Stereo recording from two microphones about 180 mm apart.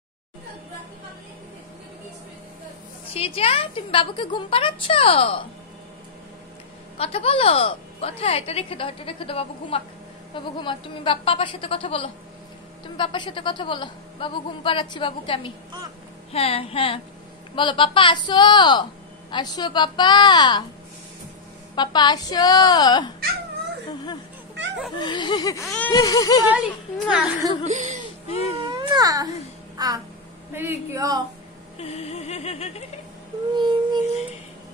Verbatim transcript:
সেজা তুমি বাবুকে ঘুম পাড়াচ্ছ? কথা বলো, কথা এটা রেখে দাও, এটা রেখে দাও, বাবু ঘুমাক, বাবু ঘুমাক। তুমি পাপার সাথে কথা বলো, তুমি পাপার সাথে কথা বলো। বাবু ঘুম পাড়াচ্ছি বাবুকে আমি। হ্যাঁ হ্যাঁ বলো, পাপা আসো, আসো পাপা, পাপা আসো। Ah, very good.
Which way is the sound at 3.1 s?
30° left (ahead or behind).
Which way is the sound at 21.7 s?
25° left (ahead or behind).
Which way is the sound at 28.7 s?
25° right (ahead or behind).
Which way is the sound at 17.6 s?
25° left (ahead or behind).